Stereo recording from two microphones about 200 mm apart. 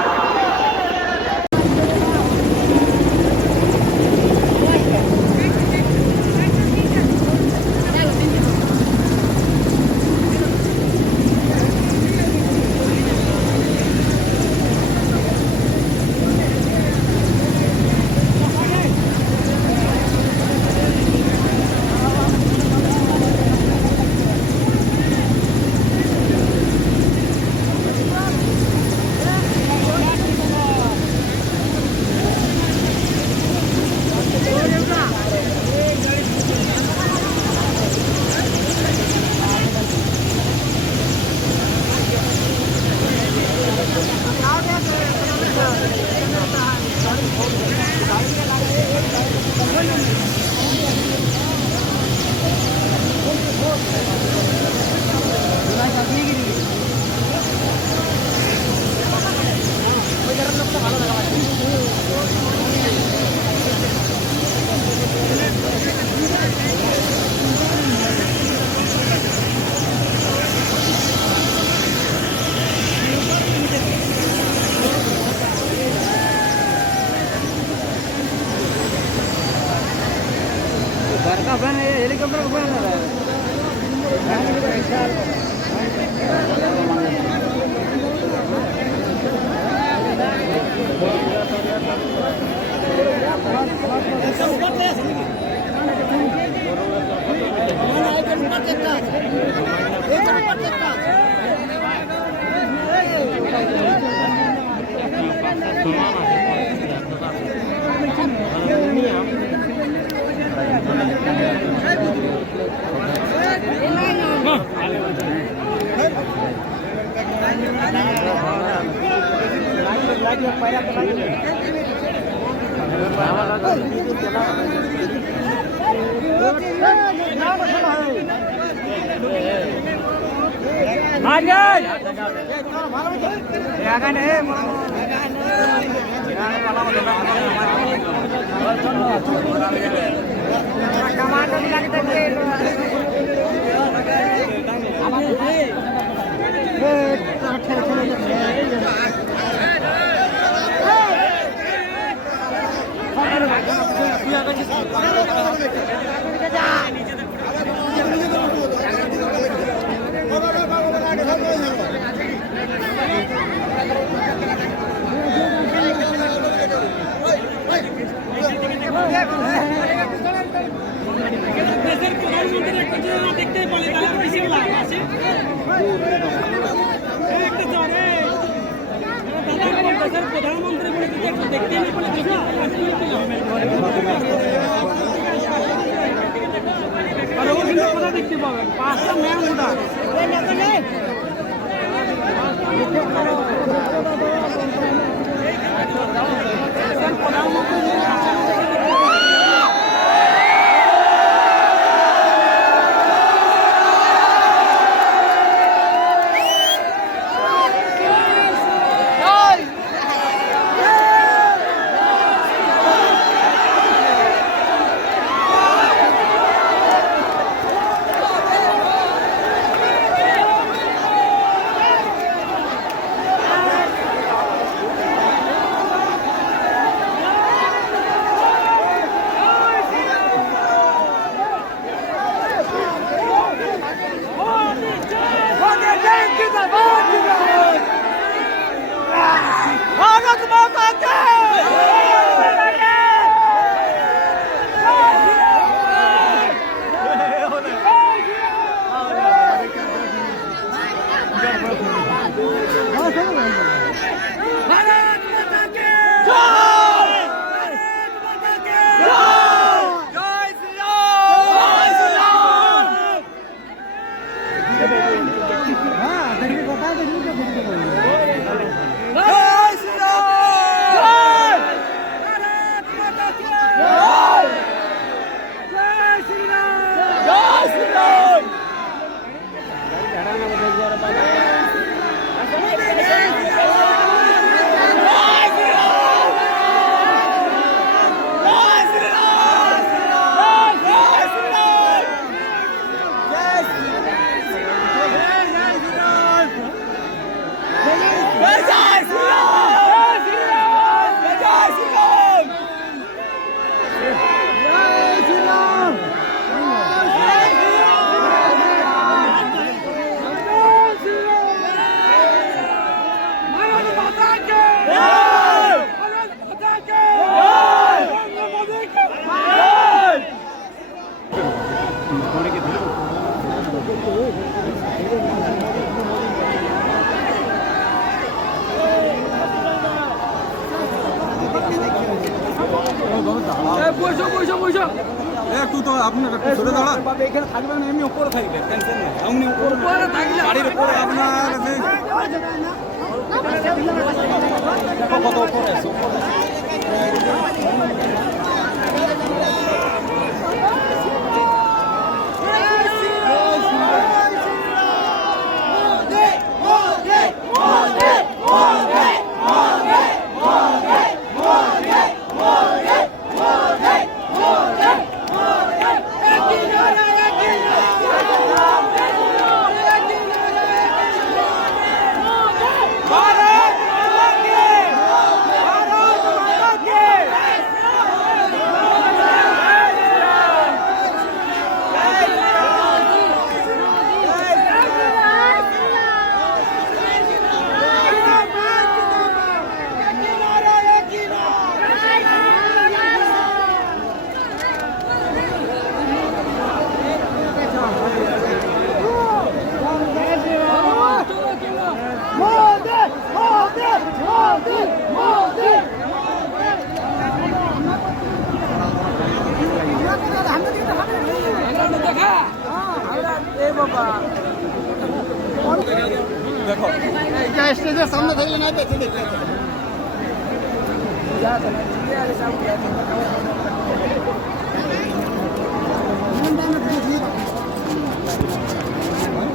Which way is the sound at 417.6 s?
5° left (ahead or behind).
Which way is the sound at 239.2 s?
10° left (ahead or behind).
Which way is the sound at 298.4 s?
35° right (ahead or behind).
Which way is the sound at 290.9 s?
30° right (ahead or behind).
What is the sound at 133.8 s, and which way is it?
Speech, 10° right (ahead or behind).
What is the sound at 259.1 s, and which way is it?
Crowd, 25° right (ahead or behind).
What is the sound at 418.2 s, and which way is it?
Speech, 20° left (ahead or behind).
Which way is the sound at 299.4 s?
35° right (ahead or behind).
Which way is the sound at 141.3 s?
10° left (ahead or behind).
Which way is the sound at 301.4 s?
30° right (ahead or behind).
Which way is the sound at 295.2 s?
60° right (ahead or behind).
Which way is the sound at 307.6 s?
55° right (ahead or behind).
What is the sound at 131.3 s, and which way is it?
Speech, 10° left (ahead or behind).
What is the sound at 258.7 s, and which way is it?
Battle cry, 45° right (ahead or behind).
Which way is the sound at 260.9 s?
5° right (ahead or behind).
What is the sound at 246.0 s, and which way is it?
Crowd, 40° right (ahead or behind).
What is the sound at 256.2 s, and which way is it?
Crowd, 20° right (ahead or behind).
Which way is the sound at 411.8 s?
30° right (ahead or behind).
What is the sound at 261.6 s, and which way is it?
Battle cry, 25° right (ahead or behind).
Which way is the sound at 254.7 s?
45° right (ahead or behind).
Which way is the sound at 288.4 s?
35° right (ahead or behind).